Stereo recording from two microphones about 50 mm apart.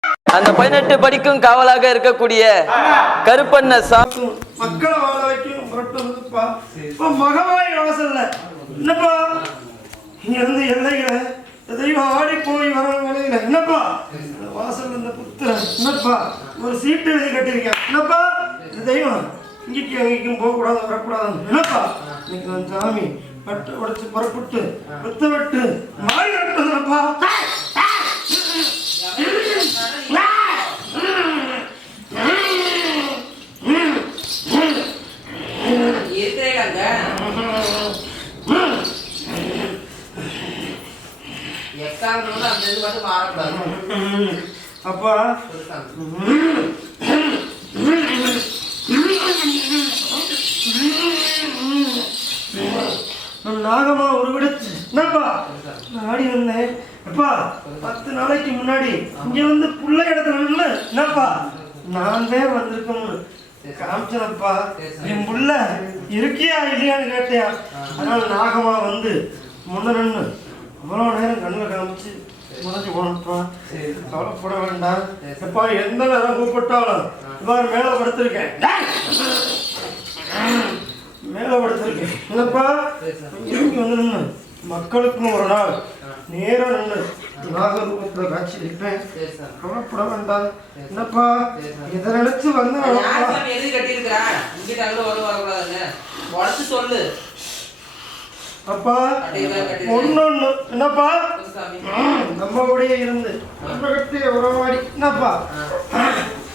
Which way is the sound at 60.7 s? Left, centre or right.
Right.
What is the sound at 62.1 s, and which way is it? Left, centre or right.
A man's voice, centre.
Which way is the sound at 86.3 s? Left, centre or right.
Centre.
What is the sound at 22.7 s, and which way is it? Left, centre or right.
Speech, centre.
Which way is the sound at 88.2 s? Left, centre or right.
Centre.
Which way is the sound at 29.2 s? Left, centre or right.
Centre.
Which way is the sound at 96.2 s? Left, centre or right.
Centre.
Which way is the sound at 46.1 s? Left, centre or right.
Centre.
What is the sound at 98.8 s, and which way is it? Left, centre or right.
A man's voice, centre.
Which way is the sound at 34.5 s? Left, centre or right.
Centre.